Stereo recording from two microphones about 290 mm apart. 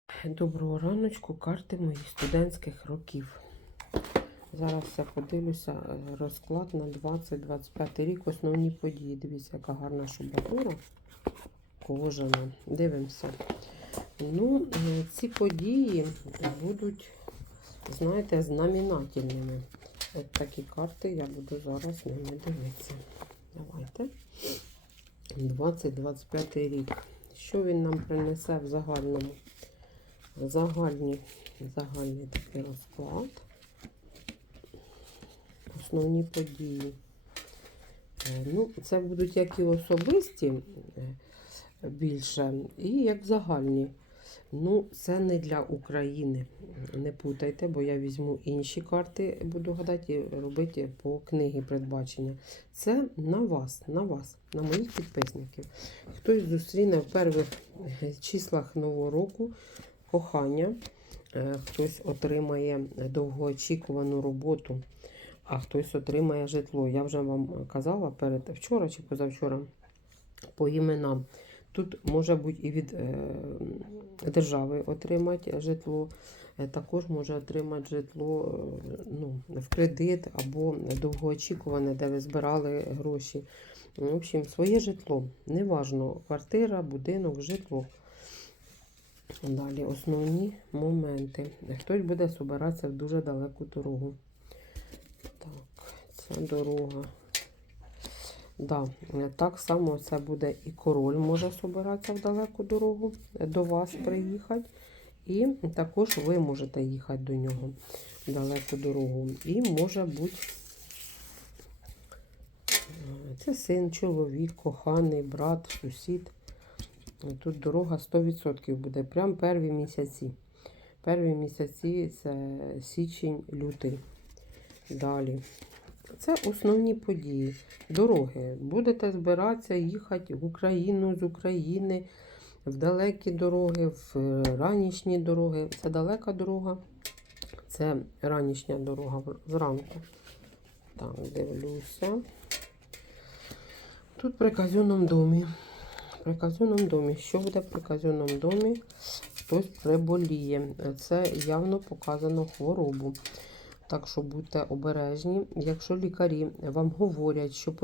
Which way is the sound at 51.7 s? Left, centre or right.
Left.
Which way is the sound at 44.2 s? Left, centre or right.
Left.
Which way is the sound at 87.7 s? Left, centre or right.
Left.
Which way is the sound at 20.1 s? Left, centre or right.
Left.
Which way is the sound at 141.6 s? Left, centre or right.
Left.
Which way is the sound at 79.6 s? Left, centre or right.
Centre.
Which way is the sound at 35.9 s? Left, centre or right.
Left.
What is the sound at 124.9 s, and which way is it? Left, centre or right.
Speech, left.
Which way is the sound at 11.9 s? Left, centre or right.
Left.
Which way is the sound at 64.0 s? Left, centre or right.
Centre.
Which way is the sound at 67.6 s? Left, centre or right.
Centre.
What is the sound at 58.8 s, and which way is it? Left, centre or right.
Speech, left.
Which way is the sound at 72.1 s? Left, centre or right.
Centre.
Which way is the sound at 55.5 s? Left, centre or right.
Centre.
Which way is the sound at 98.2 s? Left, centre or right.
Centre.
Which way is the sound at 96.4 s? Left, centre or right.
Centre.